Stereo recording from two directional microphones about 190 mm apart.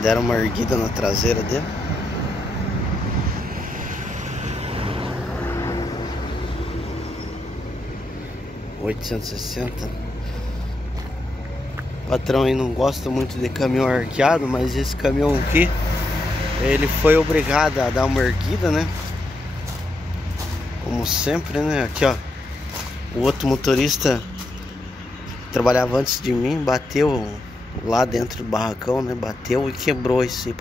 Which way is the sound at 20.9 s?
5° right (ahead or behind).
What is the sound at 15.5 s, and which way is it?
Speech, 10° right (ahead or behind).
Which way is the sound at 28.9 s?
15° left (ahead or behind).